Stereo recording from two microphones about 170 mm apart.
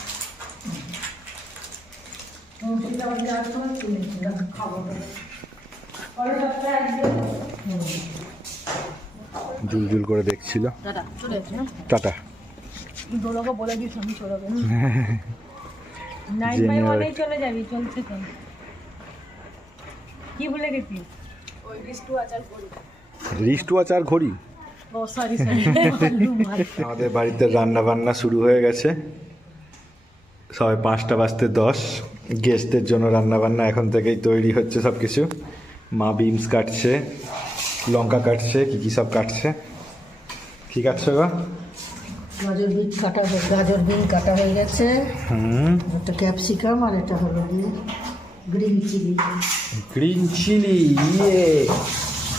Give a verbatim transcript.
সেটা আমি আর সময় কিনেছিলাম খাবো জুল জুল করে দেখছিল। টাটা দোলাকে বলে দিস আমি চলে যাবো নাইন বাই ওয়ানে চলে যাবি চলছে তো কি ভুলে গেছিস ওই রিস্টু আচার ঘড়ি রিস্টু আচার ঘড়ি ও সরি সরি আমাদের বাড়িতে রান্না বান্না শুরু হয়ে গেছে সবাই পাঁচটা বাজতে দশ গেস্টদের জন্য রান্না বান্না এখন থেকেই তৈরি হচ্ছে সব কিছু মা বিমস কাটছে লঙ্কা কাটছে কি কি সব কাটছে কি কাটছে গো গাজর বিট কাটা গাজর বিন কাটা হয়ে গেছে হুম এটা ক্যাপসিকাম আর এটা হলো গ্রিন চিলি গ্রিন চিলি ইয়ে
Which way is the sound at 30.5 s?
5° left (ahead or behind).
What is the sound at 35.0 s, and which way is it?
Speech, 5° left (ahead or behind).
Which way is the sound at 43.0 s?
35° left (ahead or behind).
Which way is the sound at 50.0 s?
5° left (ahead or behind).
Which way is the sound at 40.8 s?
10° left (ahead or behind).